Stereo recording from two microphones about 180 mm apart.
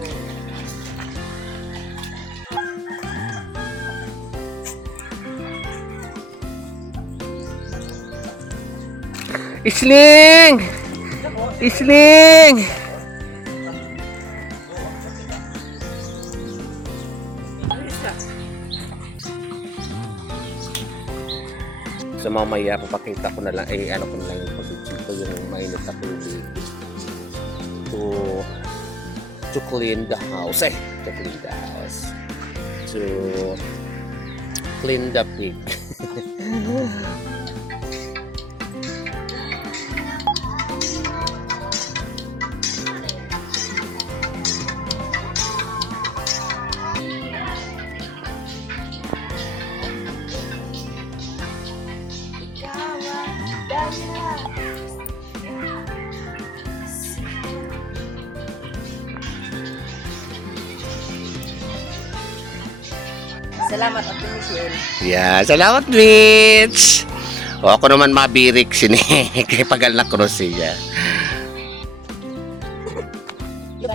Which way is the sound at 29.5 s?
15° left (ahead or behind).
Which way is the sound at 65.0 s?
Centre (ahead or behind).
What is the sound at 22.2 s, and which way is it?
Speech, 10° left (ahead or behind).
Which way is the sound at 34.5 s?
20° left (ahead or behind).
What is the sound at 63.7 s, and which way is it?
Speech, 10° left (ahead or behind).